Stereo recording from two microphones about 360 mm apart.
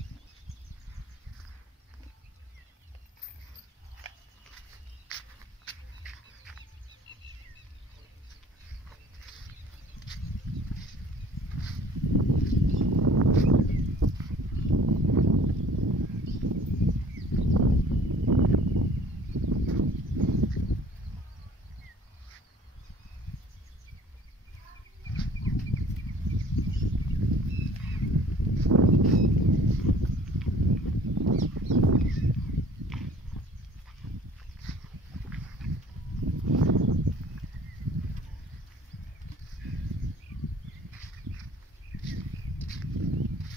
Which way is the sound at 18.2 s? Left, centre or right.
Right.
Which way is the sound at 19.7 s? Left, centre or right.
Right.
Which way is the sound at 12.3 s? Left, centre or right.
Right.